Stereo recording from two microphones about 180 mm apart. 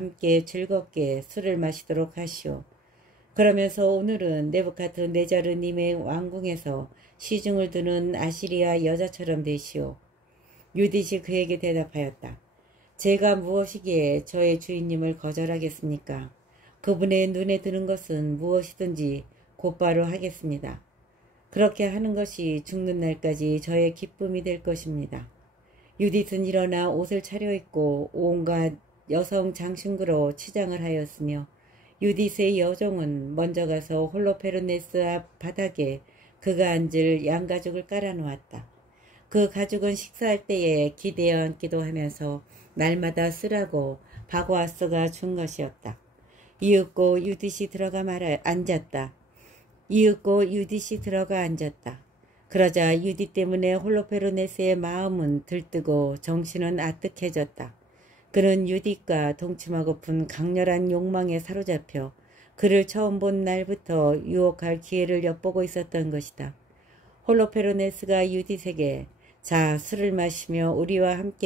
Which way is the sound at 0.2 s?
50° right (ahead or behind).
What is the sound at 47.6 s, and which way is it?
Speech, 45° right (ahead or behind).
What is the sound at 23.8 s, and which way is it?
Speech, 50° right (ahead or behind).